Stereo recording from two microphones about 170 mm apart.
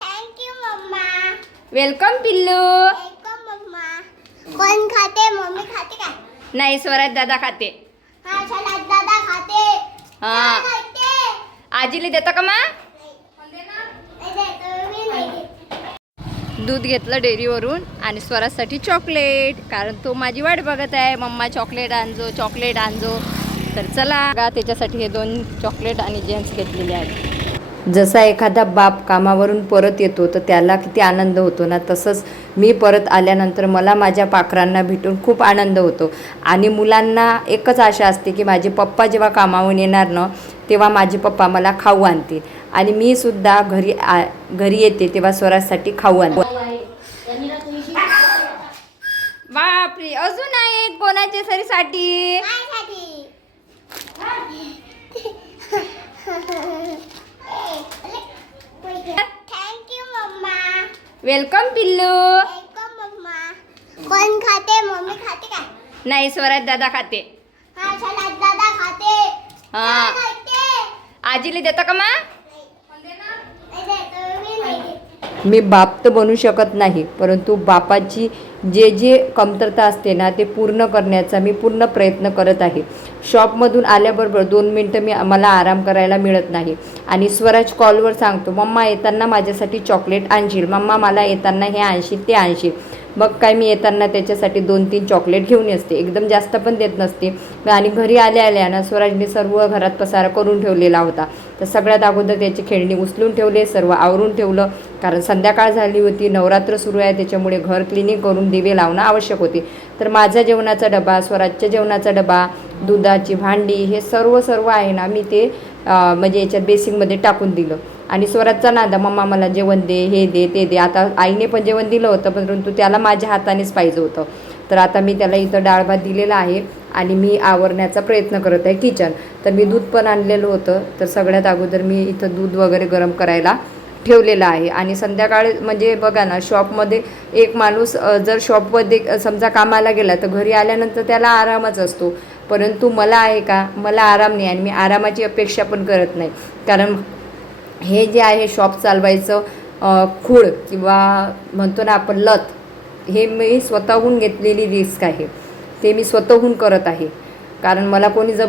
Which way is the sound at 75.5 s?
Centre (ahead or behind).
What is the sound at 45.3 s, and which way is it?
A woman's voice, 5° right (ahead or behind).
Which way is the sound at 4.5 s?
25° left (ahead or behind).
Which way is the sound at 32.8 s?
Centre (ahead or behind).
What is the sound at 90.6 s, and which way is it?
A woman's voice, 10° left (ahead or behind).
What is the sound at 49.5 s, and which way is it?
A woman's voice, 15° left (ahead or behind).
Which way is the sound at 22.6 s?
5° left (ahead or behind).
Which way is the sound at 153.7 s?
5° left (ahead or behind).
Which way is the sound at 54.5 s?
30° left (ahead or behind).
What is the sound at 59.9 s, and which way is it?
Child singing, 30° left (ahead or behind).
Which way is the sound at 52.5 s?
35° left (ahead or behind).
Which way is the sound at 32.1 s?
15° left (ahead or behind).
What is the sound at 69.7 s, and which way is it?
Babbling, 5° left (ahead or behind).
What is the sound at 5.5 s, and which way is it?
Speech, centre (ahead or behind).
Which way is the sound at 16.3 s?
10° left (ahead or behind).